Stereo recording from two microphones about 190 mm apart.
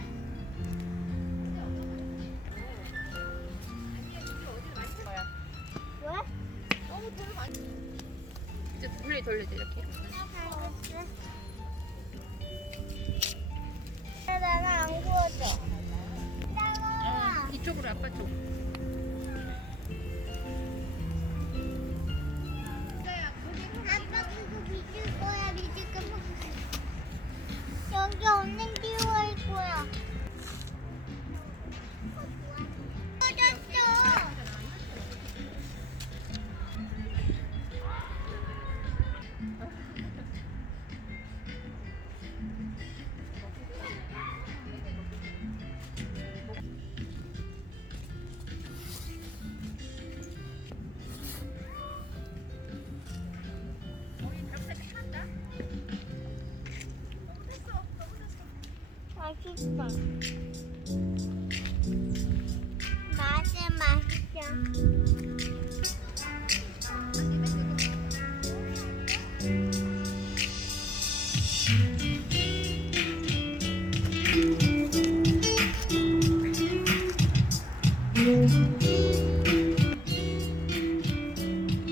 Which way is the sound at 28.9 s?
15° right (ahead or behind).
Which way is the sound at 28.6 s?
5° left (ahead or behind).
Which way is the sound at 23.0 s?
40° left (ahead or behind).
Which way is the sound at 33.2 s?
60° right (ahead or behind).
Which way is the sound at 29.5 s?
25° right (ahead or behind).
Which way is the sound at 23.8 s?
25° left (ahead or behind).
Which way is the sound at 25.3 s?
40° right (ahead or behind).